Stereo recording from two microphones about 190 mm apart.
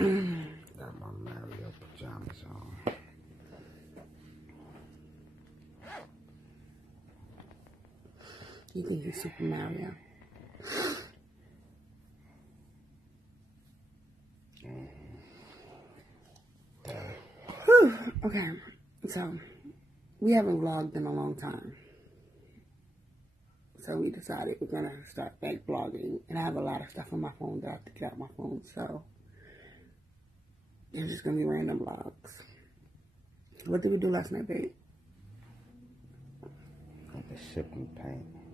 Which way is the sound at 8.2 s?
25° right (ahead or behind).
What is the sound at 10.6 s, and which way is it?
Sneeze, 15° right (ahead or behind).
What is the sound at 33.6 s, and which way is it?
Speech, 20° right (ahead or behind).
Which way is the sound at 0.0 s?
15° right (ahead or behind).